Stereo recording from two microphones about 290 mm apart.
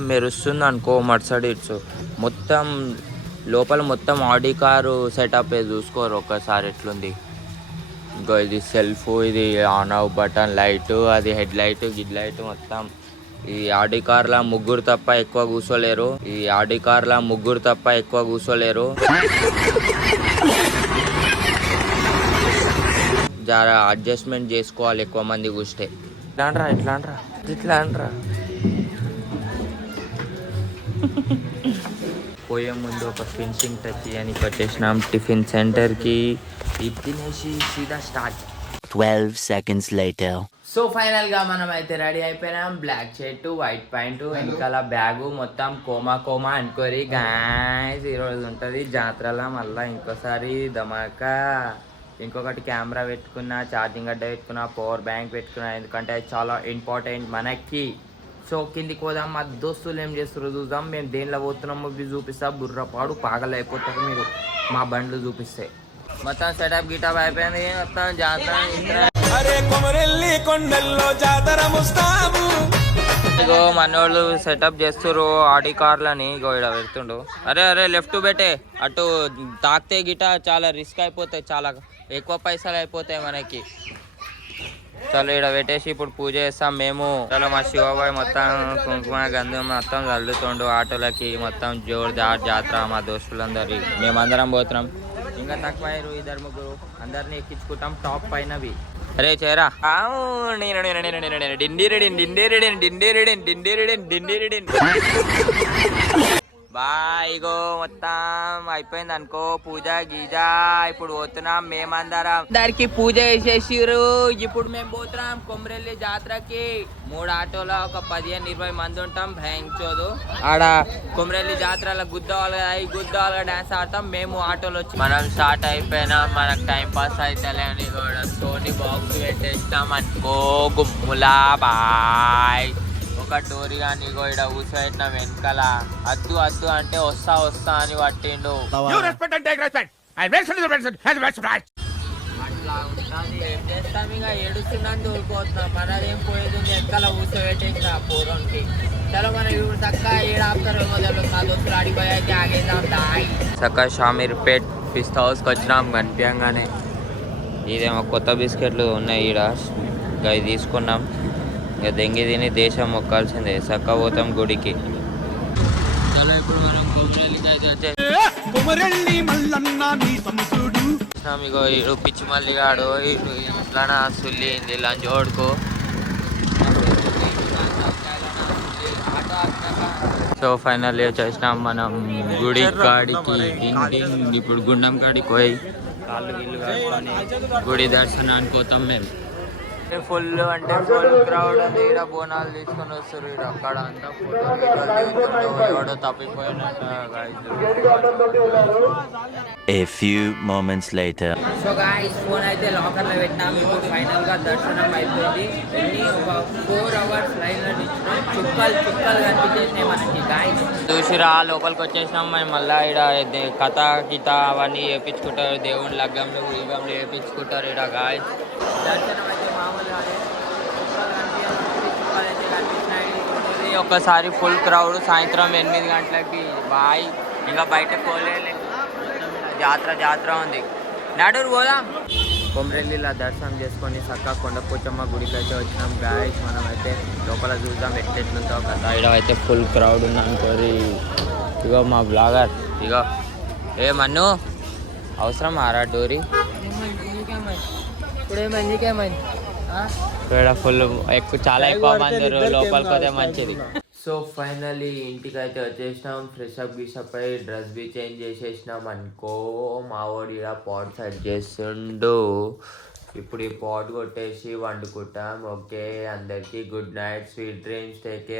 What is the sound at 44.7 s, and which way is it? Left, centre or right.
Speech, centre.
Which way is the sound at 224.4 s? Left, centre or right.
Centre.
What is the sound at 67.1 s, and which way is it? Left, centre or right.
Speech, centre.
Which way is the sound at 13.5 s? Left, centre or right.
Centre.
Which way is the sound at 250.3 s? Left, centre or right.
Right.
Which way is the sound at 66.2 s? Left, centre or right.
Centre.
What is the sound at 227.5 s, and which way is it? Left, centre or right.
Speech, centre.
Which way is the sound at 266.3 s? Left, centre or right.
Centre.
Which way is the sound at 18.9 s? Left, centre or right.
Centre.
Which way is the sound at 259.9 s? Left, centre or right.
Centre.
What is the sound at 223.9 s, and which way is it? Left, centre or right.
Speech, centre.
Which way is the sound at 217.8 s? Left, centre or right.
Centre.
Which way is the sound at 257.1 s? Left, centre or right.
Centre.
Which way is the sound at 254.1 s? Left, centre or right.
Centre.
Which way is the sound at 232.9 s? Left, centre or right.
Centre.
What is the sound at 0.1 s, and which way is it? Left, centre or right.
Speech, centre.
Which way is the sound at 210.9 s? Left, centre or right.
Centre.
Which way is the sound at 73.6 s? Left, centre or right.
Centre.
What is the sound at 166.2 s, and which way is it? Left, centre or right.
Vehicle, centre.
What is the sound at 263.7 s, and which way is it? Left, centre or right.
Speech, centre.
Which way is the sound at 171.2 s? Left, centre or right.
Left.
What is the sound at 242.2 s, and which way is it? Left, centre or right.
Speech, centre.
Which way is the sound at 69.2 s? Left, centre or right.
Centre.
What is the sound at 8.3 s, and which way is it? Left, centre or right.
Speech, centre.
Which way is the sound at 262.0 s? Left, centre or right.
Centre.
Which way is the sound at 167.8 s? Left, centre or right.
Centre.